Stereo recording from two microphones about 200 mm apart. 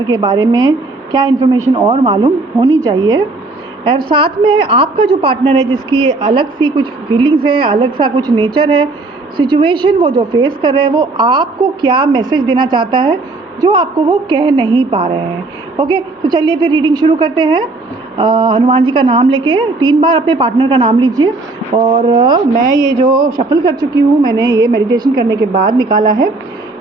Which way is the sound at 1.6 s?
30° right (ahead or behind).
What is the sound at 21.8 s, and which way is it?
A woman's voice, 25° right (ahead or behind).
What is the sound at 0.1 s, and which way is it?
A woman's voice, 20° right (ahead or behind).